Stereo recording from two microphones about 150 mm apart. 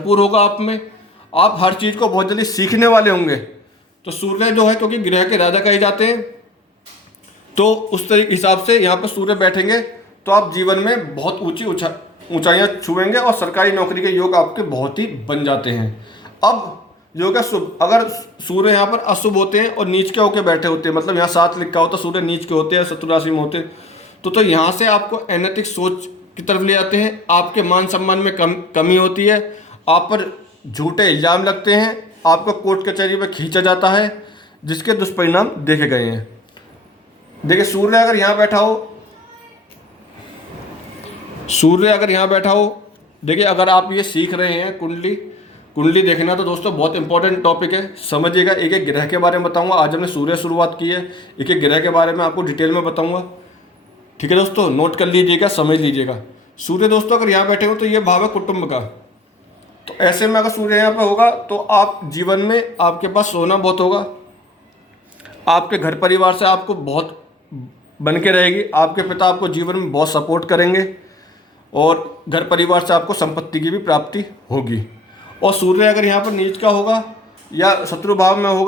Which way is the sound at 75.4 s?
40° left (ahead or behind).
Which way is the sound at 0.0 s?
40° left (ahead or behind).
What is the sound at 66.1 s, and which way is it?
Speech, 35° left (ahead or behind).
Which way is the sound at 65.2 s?
Centre (ahead or behind).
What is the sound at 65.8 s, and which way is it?
A man's voice, 15° left (ahead or behind).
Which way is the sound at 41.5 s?
50° left (ahead or behind).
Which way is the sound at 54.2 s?
50° left (ahead or behind).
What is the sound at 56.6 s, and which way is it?
A man's voice, 55° left (ahead or behind).